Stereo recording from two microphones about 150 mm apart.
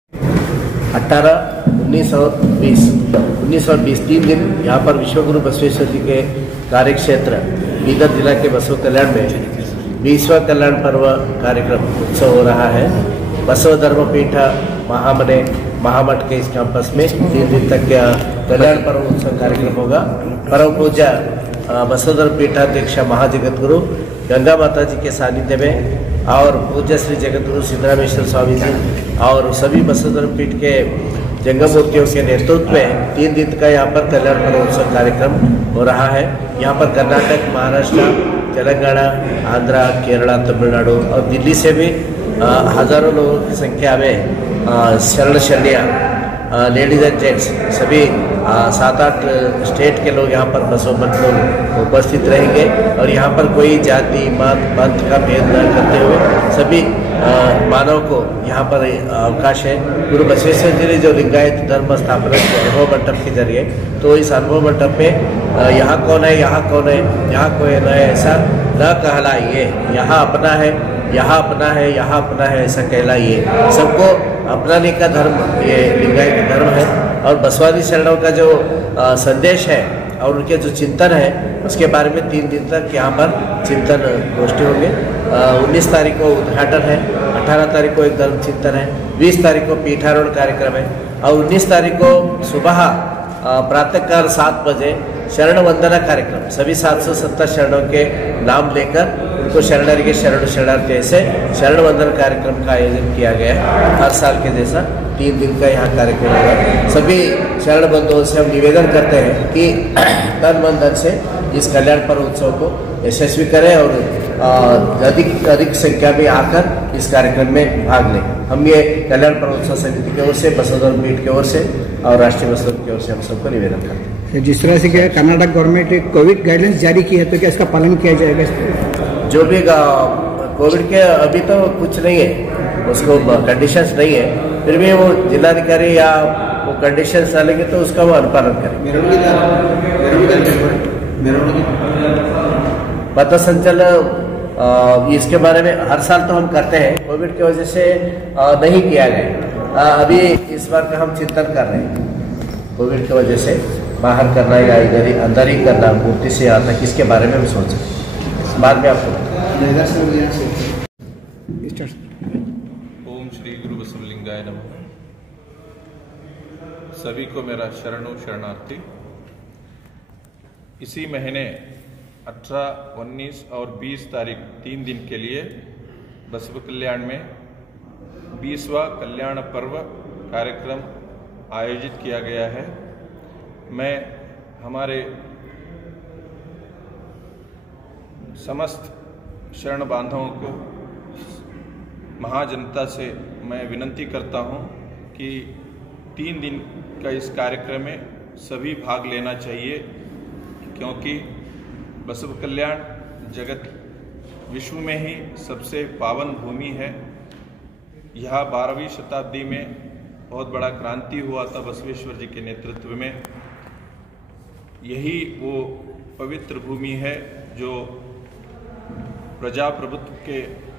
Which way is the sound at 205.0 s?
5° right (ahead or behind).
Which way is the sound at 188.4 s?
10° right (ahead or behind).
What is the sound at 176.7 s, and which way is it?
A man's voice, 10° right (ahead or behind).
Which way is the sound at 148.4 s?
5° right (ahead or behind).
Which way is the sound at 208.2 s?
5° right (ahead or behind).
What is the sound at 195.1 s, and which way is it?
A man's voice, 70° left (ahead or behind).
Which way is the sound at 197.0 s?
5° right (ahead or behind).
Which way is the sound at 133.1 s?
10° left (ahead or behind).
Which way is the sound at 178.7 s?
10° right (ahead or behind).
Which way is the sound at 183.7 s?
5° right (ahead or behind).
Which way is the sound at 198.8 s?
5° right (ahead or behind).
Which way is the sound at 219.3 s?
5° right (ahead or behind).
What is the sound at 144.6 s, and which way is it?
A man's voice, 10° left (ahead or behind).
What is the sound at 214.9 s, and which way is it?
A man's voice, 5° right (ahead or behind).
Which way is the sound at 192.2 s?
5° right (ahead or behind).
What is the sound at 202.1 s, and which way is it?
A man's voice, 5° right (ahead or behind).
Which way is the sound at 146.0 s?
5° right (ahead or behind).